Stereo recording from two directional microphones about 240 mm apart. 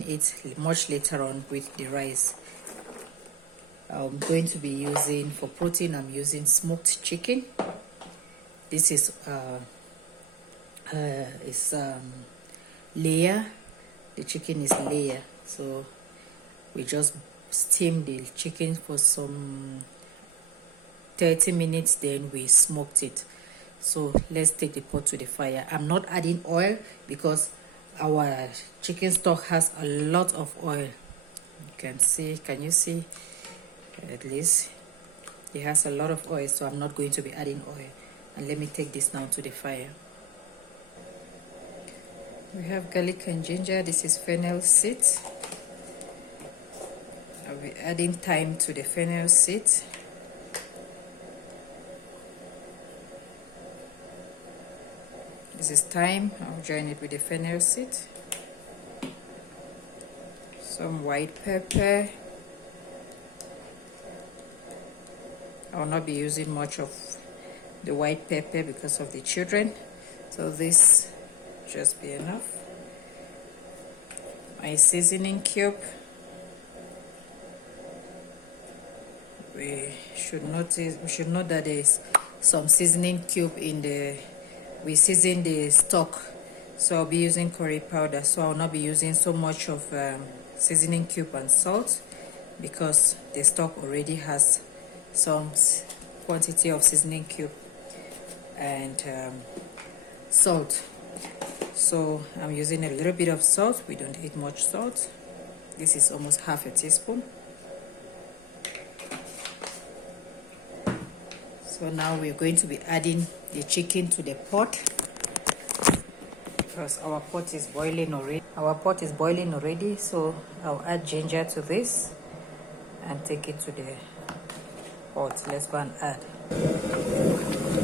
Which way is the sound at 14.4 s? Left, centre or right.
Right.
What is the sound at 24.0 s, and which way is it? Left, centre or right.
A woman's voice, right.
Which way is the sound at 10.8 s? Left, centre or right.
Right.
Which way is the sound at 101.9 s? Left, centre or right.
Left.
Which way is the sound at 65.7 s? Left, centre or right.
Left.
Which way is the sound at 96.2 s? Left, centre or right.
Left.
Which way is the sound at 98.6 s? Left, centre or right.
Left.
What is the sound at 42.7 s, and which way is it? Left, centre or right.
A woman's voice, left.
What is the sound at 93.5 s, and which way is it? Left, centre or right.
A woman's voice, left.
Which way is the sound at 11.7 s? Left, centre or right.
Right.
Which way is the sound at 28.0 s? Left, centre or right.
Right.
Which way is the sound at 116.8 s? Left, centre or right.
Centre.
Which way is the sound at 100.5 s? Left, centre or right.
Left.